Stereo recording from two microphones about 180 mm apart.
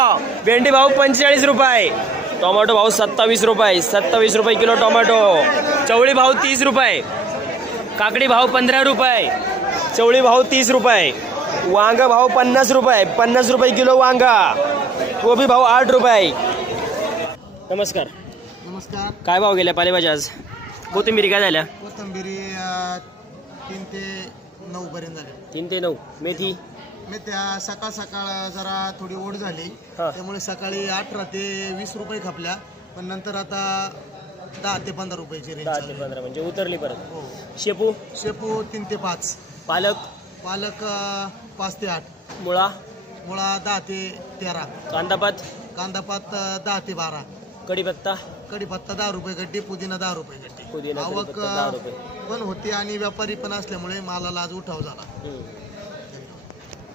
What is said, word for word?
भेंडी भाव पंचेचाळीस रुपये, टोमॅटो भाव सत्तावीस रुपये, सत्तावीस रुपये किलो टोमॅटो। चवळी भाव तीस रुपये, काकडी भाव पंधरा रुपये, चवळी भाव तीस रुपये। वांग भाव पन्नास रुपये, पन्नास रुपये किलो वांगा। कोबी भाव आठ रुपये। नमस्कार नमस्कार। काय भाव गेल्या पालेभाज्या आज? कोथिंबिरी काय झाल्या? कोथिंबिरी तीन ते नऊ पर्यंत झाल्या। तीन ते नऊ। मेथी मेथ्या सकाळ सकाळ जरा थोडी ओढ झाली, त्यामुळे सकाळी अठरा ते वीस रुपये खपल्या, पण नंतर आता दहा ते पंधरा रुपयाची रेंज। दहा ते पंधरा म्हणजे उतरली परत। हो। शेपू शेपू तीन ते पाच। पालक पालक पाच ते आठ। मुळा मुळा दहा ते तेरा। कांदापात कांदापात दहा ते बारा। कढीपत्ता कढीपत्ता दहा रुपये गड्डी, पुदिना दहा रुपये गड्डी। पुदिना आवक पण होती आणि व्यापारी पण असल्यामुळे मालाला आज उठाव झाला।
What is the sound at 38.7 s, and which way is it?
A man's voice, 15° left (ahead or behind).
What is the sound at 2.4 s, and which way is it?
A man's voice, centre (ahead or behind).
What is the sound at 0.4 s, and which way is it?
A man's voice, 10° right (ahead or behind).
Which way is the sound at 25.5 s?
20° left (ahead or behind).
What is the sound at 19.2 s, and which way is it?
A man's voice, 25° left (ahead or behind).